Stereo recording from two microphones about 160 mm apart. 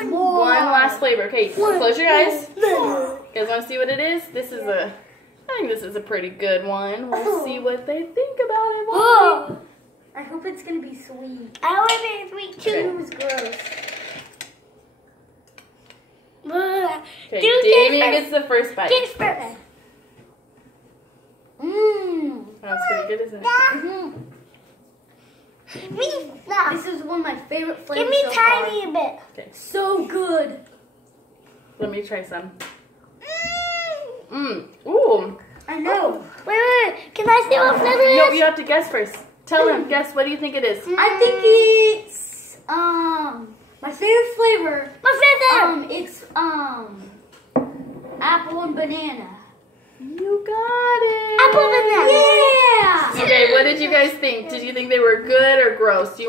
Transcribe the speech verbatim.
One last flavor. Okay, close your eyes. You guys want to see what it is? This is a, I think this is a pretty good one. We'll see what they think about it. Whoa. I hope it's going to be sweet. I want it to be sweet too. Okay. It was gross. Okay, Damien gets the first bite. Get first. Mmm. That's pretty good, isn't it? Mm-hmm. Me stop. This is one of my favorite flavors. Give me so tiny far. bit. Okay. So good. Let me try some. Mmm. Ooh. I know. Oh. Wait, wait, wait. Can I see what flavor it is? No, you have to guess first. Tell him. Guess. What do you think it is? Mm. I think it's um my favorite flavor. My favorite. Um, it's um apple and banana. You got it. Apple banana. Yeah. Okay. What did you guys think? Did you think they were good or gross? Do you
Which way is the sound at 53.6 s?
25° left (ahead or behind).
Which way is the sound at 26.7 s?
15° right (ahead or behind).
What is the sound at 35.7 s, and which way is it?
Speech, 20° right (ahead or behind).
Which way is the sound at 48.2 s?
15° right (ahead or behind).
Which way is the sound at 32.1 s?
20° left (ahead or behind).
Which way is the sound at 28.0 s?
Centre (ahead or behind).